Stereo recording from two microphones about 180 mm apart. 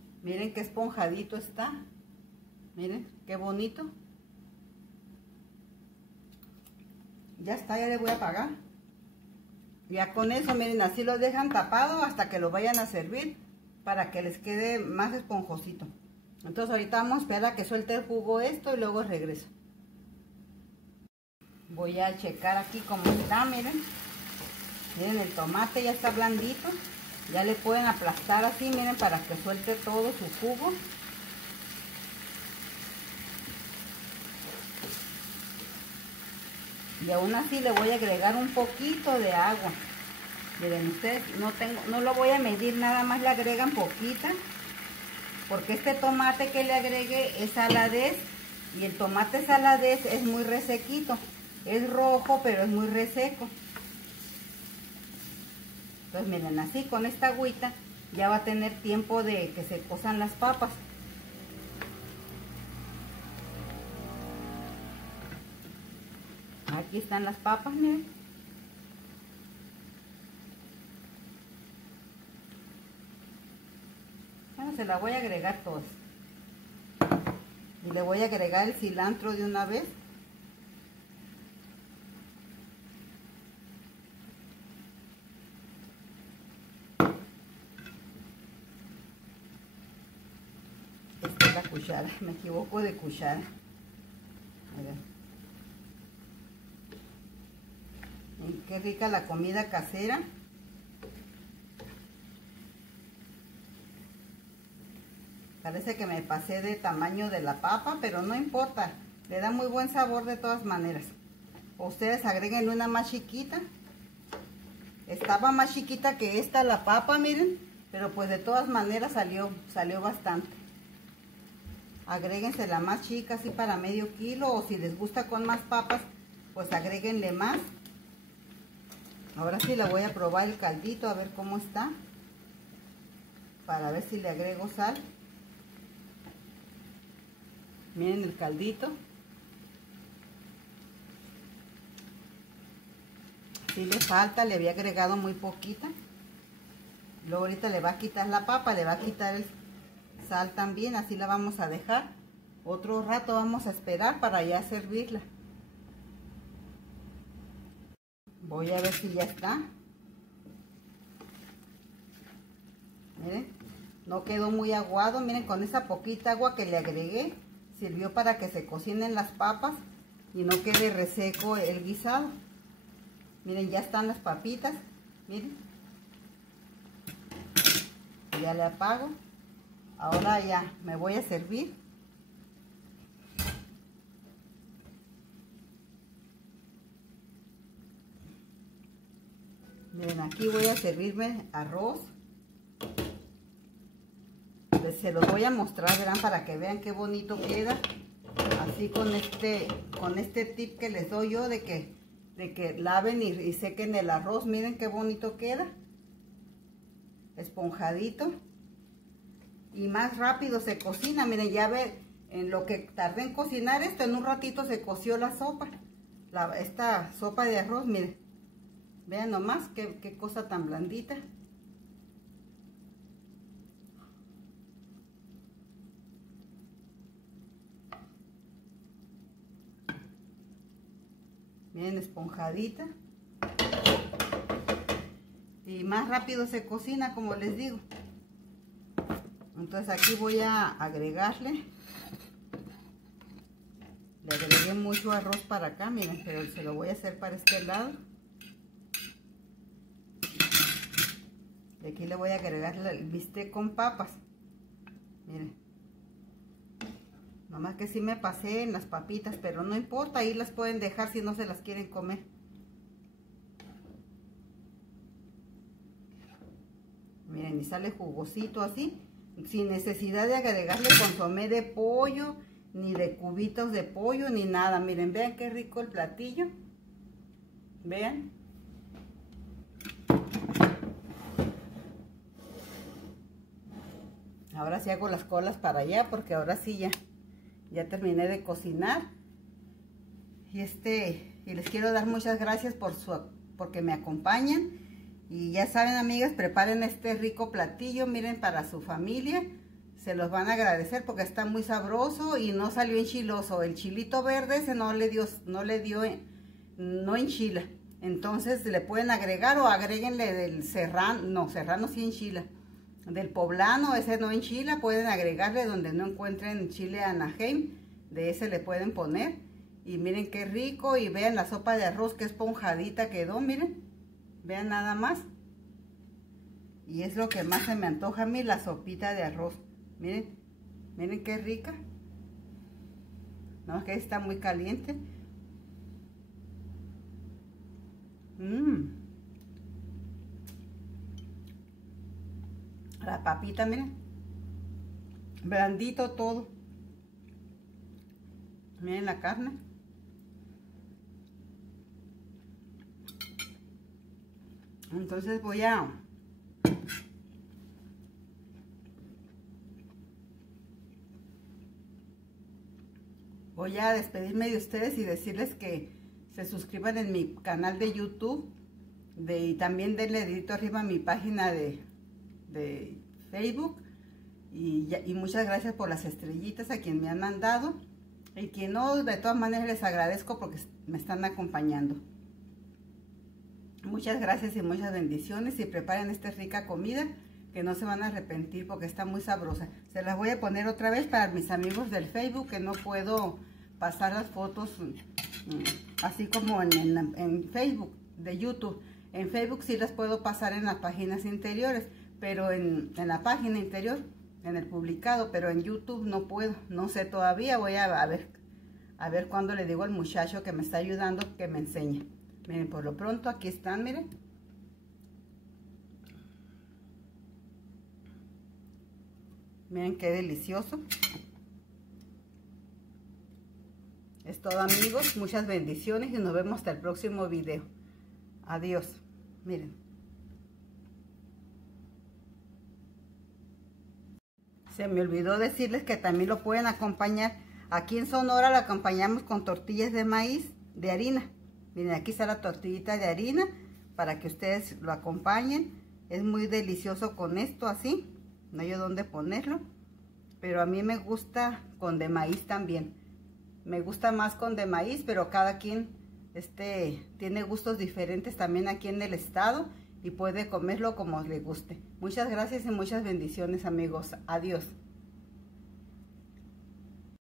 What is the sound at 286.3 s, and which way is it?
Speech, 5° right (ahead or behind).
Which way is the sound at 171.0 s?
35° right (ahead or behind).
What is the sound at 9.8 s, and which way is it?
Speech, 35° right (ahead or behind).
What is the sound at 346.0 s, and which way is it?
Speech, 5° right (ahead or behind).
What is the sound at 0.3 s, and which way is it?
Speech, 15° right (ahead or behind).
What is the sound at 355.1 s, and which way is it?
Speech, centre (ahead or behind).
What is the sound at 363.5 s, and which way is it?
Speech, centre (ahead or behind).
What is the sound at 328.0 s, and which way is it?
Speech, 5° right (ahead or behind).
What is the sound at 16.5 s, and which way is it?
Speech, 30° right (ahead or behind).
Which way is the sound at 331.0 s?
5° right (ahead or behind).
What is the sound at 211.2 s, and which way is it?
A woman's voice, 15° right (ahead or behind).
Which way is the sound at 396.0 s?
5° left (ahead or behind).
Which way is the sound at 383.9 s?
Centre (ahead or behind).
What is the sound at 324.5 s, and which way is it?
Speech, centre (ahead or behind).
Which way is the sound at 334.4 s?
Centre (ahead or behind).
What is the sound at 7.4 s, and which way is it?
Speech, 15° right (ahead or behind).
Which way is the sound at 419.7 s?
Centre (ahead or behind).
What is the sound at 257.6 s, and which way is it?
Speech, 15° right (ahead or behind).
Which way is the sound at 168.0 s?
20° right (ahead or behind).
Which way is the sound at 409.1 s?
5° right (ahead or behind).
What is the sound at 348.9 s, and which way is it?
Speech, centre (ahead or behind).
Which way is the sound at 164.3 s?
20° right (ahead or behind).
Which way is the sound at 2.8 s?
25° right (ahead or behind).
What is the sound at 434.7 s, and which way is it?
Speech, centre (ahead or behind).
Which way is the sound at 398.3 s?
Centre (ahead or behind).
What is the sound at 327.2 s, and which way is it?
Speech, 10° left (ahead or behind).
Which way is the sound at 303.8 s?
Centre (ahead or behind).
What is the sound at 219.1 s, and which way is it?
A woman's voice, 20° right (ahead or behind).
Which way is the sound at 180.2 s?
20° right (ahead or behind).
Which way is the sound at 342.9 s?
Centre (ahead or behind).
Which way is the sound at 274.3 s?
15° right (ahead or behind).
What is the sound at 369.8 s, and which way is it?
Speech, centre (ahead or behind).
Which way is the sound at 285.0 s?
25° right (ahead or behind).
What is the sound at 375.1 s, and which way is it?
A woman's voice, centre (ahead or behind).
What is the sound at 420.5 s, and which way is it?
Speech, centre (ahead or behind).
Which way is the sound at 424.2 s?
Centre (ahead or behind).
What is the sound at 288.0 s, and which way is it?
Speech, 10° right (ahead or behind).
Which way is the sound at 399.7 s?
Centre (ahead or behind).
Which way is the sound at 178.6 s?
25° right (ahead or behind).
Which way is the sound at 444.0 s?
Centre (ahead or behind).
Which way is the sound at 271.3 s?
15° right (ahead or behind).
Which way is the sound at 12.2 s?
15° right (ahead or behind).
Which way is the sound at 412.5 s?
Centre (ahead or behind).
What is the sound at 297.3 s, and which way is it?
A woman's voice, centre (ahead or behind).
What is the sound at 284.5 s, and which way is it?
Speech, 10° right (ahead or behind).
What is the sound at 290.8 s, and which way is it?
A woman's voice, centre (ahead or behind).